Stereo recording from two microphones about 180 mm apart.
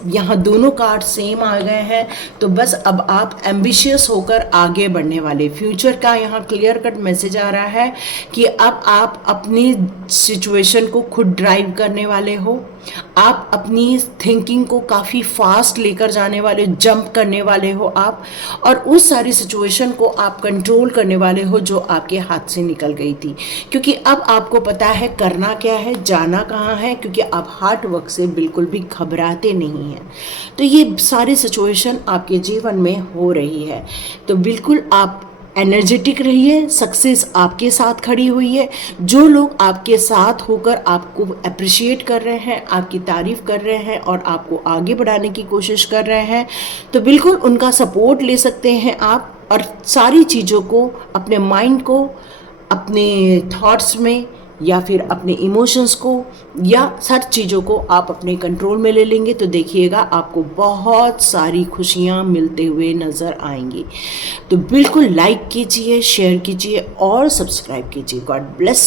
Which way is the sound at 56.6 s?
45° right (ahead or behind).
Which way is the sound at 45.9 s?
45° right (ahead or behind).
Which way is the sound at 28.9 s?
45° right (ahead or behind).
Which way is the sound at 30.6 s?
45° right (ahead or behind).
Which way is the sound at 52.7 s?
60° right (ahead or behind).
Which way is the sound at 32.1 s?
20° right (ahead or behind).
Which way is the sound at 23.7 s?
65° right (ahead or behind).